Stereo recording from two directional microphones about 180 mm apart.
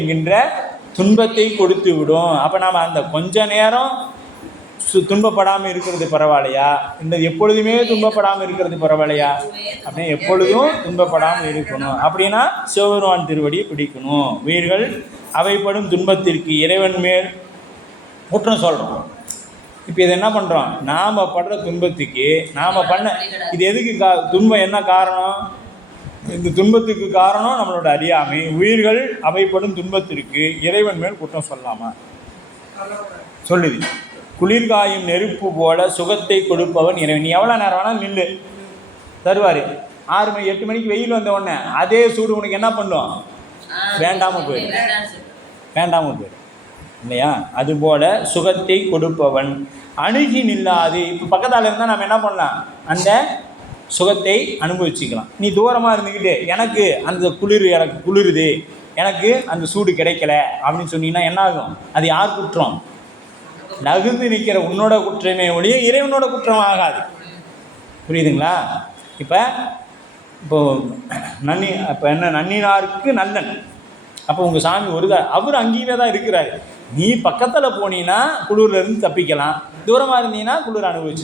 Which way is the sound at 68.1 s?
5° left (ahead or behind).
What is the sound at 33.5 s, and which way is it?
A man's voice, 10° left (ahead or behind).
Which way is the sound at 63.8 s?
10° left (ahead or behind).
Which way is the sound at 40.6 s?
10° left (ahead or behind).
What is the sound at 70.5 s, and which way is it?
A man's voice, 10° left (ahead or behind).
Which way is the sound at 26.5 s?
10° left (ahead or behind).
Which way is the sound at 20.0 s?
10° left (ahead or behind).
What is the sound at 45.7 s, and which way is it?
A man's voice, 15° left (ahead or behind).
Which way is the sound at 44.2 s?
10° left (ahead or behind).